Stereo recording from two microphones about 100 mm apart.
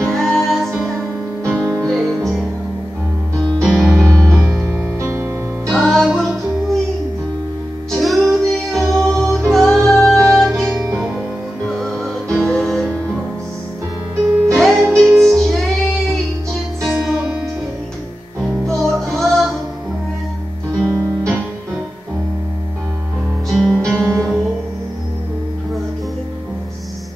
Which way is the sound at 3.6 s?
Centre (ahead or behind).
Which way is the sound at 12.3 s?
10° left (ahead or behind).